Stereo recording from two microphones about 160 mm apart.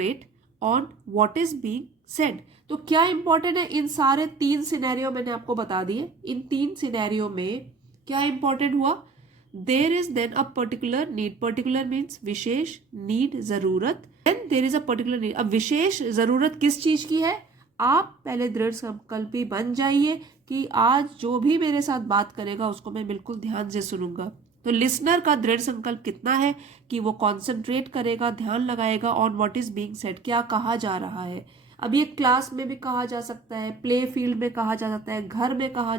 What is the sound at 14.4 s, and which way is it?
A woman's voice, 45° right (ahead or behind).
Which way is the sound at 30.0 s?
30° right (ahead or behind).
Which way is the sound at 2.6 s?
30° right (ahead or behind).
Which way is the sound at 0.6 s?
55° right (ahead or behind).